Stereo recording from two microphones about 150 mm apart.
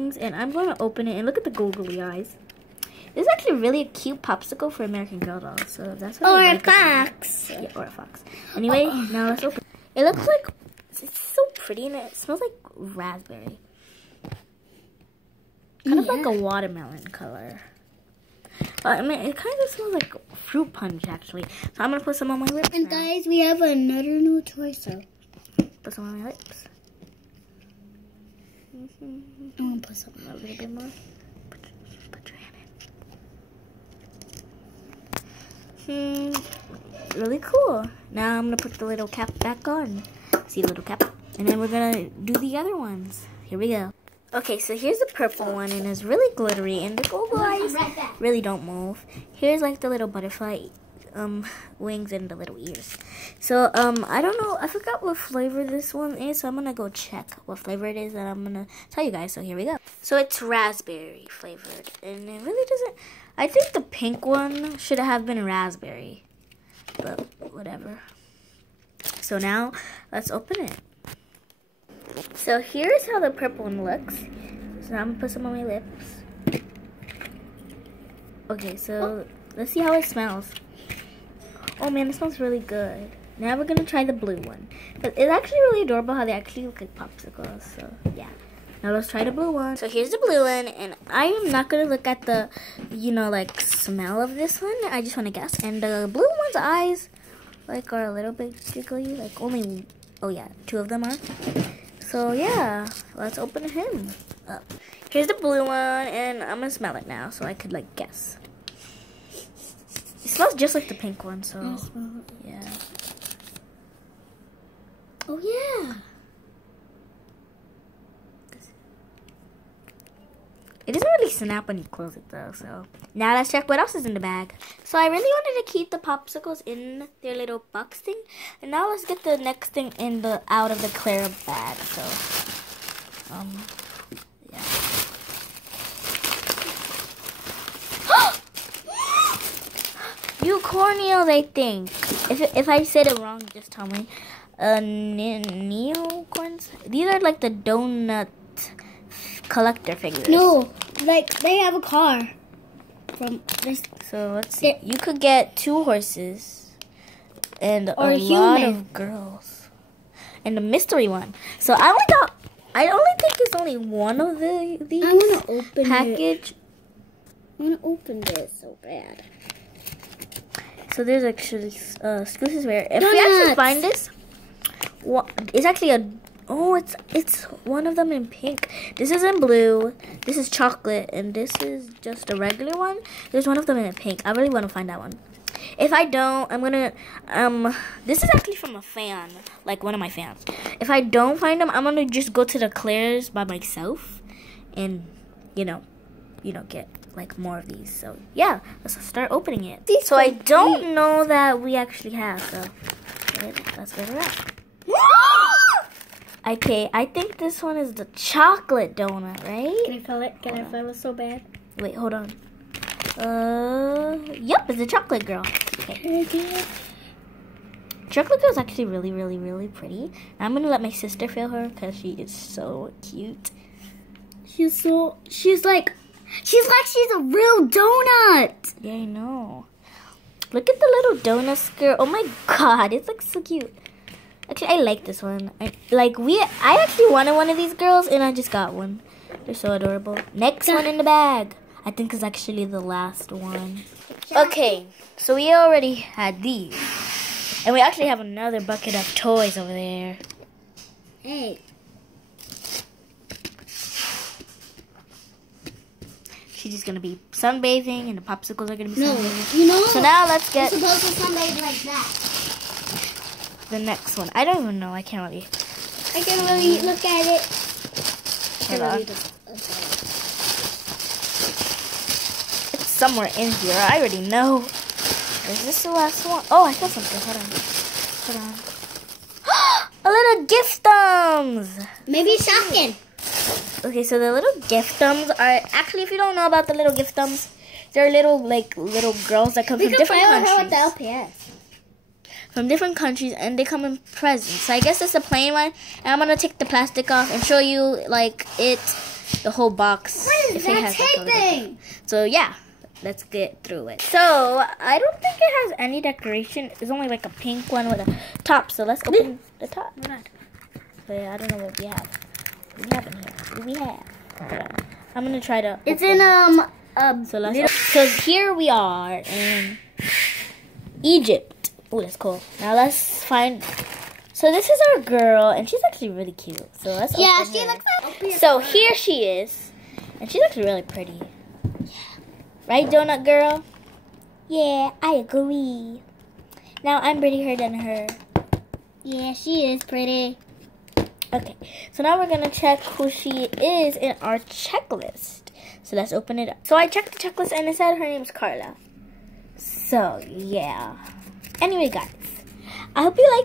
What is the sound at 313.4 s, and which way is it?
Speech, 20° left (ahead or behind).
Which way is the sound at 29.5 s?
70° left (ahead or behind).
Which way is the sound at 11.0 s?
10° right (ahead or behind).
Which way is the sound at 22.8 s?
90° left.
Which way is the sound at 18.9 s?
10° right (ahead or behind).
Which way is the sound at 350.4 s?
10° left (ahead or behind).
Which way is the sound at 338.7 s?
90° left.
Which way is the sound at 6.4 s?
55° left (ahead or behind).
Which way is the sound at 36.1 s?
10° left (ahead or behind).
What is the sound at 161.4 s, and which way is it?
A woman's voice, 15° left (ahead or behind).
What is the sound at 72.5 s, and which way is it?
A woman's voice, 10° left (ahead or behind).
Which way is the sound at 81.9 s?
Centre (ahead or behind).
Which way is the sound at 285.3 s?
10° right (ahead or behind).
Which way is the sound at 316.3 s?
45° left (ahead or behind).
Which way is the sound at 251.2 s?
90° left.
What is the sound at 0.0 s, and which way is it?
Speech, centre (ahead or behind).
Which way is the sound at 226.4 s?
45° left (ahead or behind).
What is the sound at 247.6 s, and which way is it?
Speech, centre (ahead or behind).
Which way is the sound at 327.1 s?
40° left (ahead or behind).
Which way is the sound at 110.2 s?
5° left (ahead or behind).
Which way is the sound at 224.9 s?
45° left (ahead or behind).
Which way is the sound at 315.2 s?
Centre (ahead or behind).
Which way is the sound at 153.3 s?
50° left (ahead or behind).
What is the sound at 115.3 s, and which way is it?
A child's voice, 40° left (ahead or behind).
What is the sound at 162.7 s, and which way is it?
Speech, centre (ahead or behind).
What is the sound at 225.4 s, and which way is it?
Speech, 30° left (ahead or behind).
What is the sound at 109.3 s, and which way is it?
Writing, 55° left (ahead or behind).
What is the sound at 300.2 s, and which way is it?
A child's voice, 65° left (ahead or behind).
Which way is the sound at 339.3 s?
35° left (ahead or behind).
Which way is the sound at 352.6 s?
Centre (ahead or behind).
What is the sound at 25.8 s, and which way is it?
Speech, 5° left (ahead or behind).